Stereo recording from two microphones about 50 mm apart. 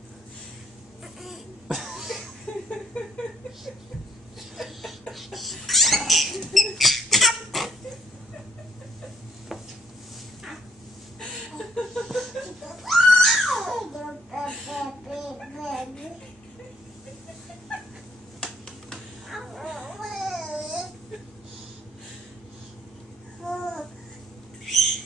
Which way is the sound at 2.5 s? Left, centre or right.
Centre.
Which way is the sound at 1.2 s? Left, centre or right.
Centre.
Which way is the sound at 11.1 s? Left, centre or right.
Centre.